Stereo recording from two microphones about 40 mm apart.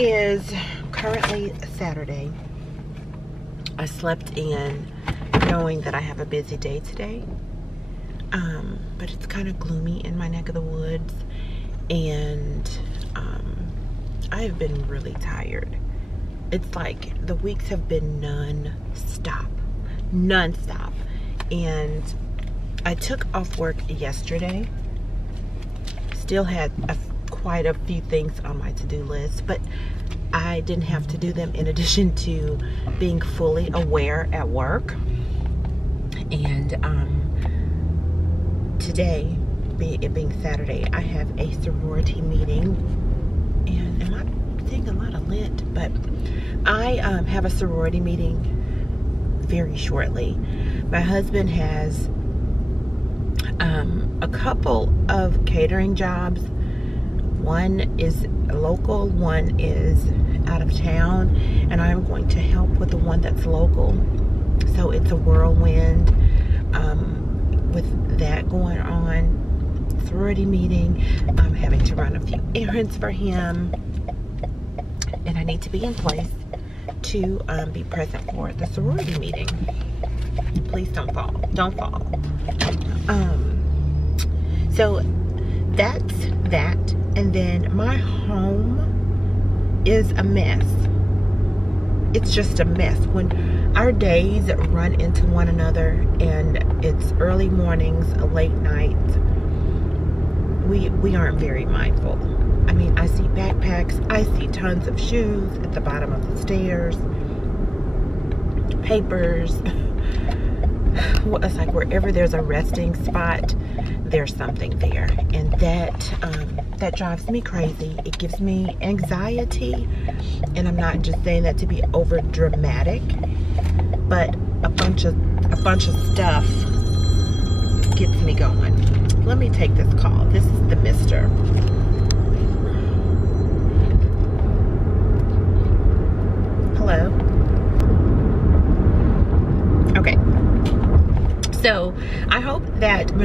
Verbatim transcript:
It is currently Saturday. I slept in knowing that I have a busy day today, um, but it's kind of gloomy in my neck of the woods, and um, I have been really tired. It's like the weeks have been non-stop, non-stop, and I took off work yesterday. Still had a, quite a few things on my to-do list, but I didn't have to do them in addition to being fully aware at work. And um, today, be, it being Saturday, I have a sorority meeting. And am I seeing a lot of lint? But I um, have a sorority meeting very shortly. My husband has um, a couple of catering jobs. One is local, one is out of town, and I'm going to help with the one that's local. So it's a whirlwind um, with that going on. Sorority meeting, I'm having to run a few errands for him, and I need to be in place to um, be present for the sorority meeting. Please don't fall, don't fall. Um, so that's that. And then my home is a mess. It's just a mess. When our days run into one another and it's early mornings, late nights, we we aren't very mindful. I mean, I see backpacks, I see tons of shoes at the bottom of the stairs, papers. It's like wherever there's a resting spot, there's something there, and that um, that drives me crazy. It gives me anxiety, and I'm not just saying that to be over dramatic, but a bunch of a bunch of stuff gets me going. Let me take this call. This is the mister. Hello. Okay. So I hope that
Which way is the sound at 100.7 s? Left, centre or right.
Centre.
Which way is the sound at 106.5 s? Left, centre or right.
Centre.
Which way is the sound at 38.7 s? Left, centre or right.
Centre.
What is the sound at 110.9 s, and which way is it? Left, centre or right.
Speech, centre.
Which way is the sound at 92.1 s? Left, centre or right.
Centre.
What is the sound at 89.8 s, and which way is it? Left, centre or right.
Speech, centre.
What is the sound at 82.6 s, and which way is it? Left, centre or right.
Vehicle, right.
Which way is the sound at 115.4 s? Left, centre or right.
Centre.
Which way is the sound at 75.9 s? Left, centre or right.
Right.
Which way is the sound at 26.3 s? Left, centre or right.
Centre.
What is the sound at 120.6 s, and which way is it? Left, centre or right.
Speech, centre.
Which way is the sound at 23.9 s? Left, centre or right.
Centre.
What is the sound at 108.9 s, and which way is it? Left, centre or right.
Speech, centre.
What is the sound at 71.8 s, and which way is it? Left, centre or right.
Speech, centre.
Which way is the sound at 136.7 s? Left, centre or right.
Centre.